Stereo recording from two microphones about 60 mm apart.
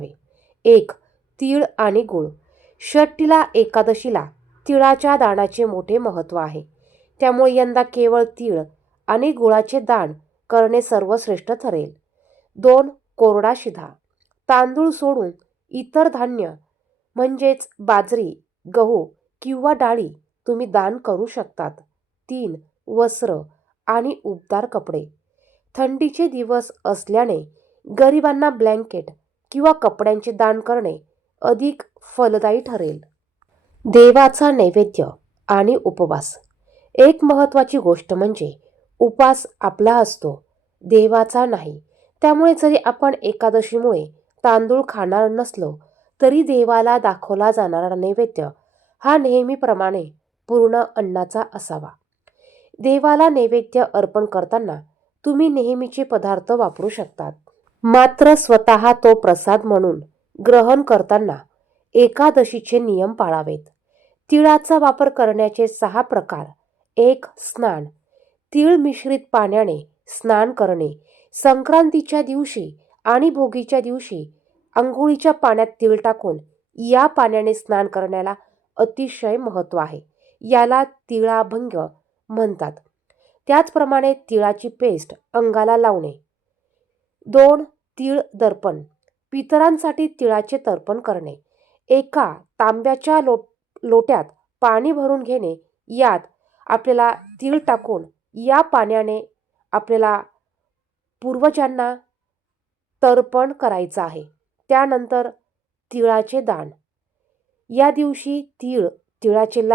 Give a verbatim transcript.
एक. तीळ आणि गुळ. षष्ठीला एकादशीला तिळाच्या दानाचे मोठे महत्त्व आहे. त्यामुळे यंदा केवळ तीळ आणि गुळाचे दान करणे सर्वश्रेष्ठ ठरेल. दोन. कोरडा शिधा. तांदूळ सोडून इतर धान्य म्हणजेच बाजरी, गहू किंवा डाळी तुम्ही दान करू शकतात. तीन. वस्त्र आणि उबदार कपडे. थंडीचे दिवस असल्याने गरिबांना ब्लँकेट किंवा कपड्यांचे दान करणे अधिक फलदायी ठरेल. देवाचा नैवेद्य आणि उपवास. एक महत्त्वाची गोष्ट म्हणजे उपवास आपला असतो, देवाचा नाही. त्यामुळे जरी आपण एकादशीमुळे तांदूळ खाणार नसलो तरी देवाला दाखवला जाणारा नैवेद्य हा नेहमीप्रमाणे पूर्ण अन्नाचा असावा. देवाला नैवेद्य अर्पण करताना तुम्ही नेहमीचे पदार्थ वापरू शकतात. मात्र स्वतः तो प्रसाद म्हणून ग्रहण करताना एकादशीचे नियम पाळावेत. तिळाचा वापर करण्याचे सहा प्रकार. एक. स्नान. तीळ मिश्रित पाण्याने स्नान करणे. संक्रांतीच्या दिवशी आणि भोगीच्या दिवशी आंघोळीच्या पाण्यात तीळ टाकून या पाण्याने स्नान करण्याला अतिशय महत्त्व आहे. याला तिळाभंग म्हणतात. त्याचप्रमाणे तिळाची पेस्ट अंगाला लावणे. दोन. तीळ दर्पण. पितरांसाठी तिळाचे तर्पण करणे. एका तांब्याच्या लो लोट्यात पाणी भरून घेणे. यात आपल्याला तीळ टाकून या पाण्याने आपल्याला पूर्वजांना तर्पण करायचं आहे. त्यानंतर तिळाचे दान. या दिवशी तीळ तिळाचे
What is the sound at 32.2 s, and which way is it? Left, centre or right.
A woman's voice, right.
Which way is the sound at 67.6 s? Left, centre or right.
Right.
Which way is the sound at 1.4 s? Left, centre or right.
Centre.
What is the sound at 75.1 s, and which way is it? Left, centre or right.
A woman's voice, right.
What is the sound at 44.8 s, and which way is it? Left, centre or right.
A woman's voice, right.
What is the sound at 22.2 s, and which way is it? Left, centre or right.
A woman's voice, right.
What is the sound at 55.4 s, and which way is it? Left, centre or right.
A woman's voice, right.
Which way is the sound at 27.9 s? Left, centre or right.
Right.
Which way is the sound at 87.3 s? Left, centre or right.
Right.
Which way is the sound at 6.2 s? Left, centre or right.
Right.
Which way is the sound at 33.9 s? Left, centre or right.
Right.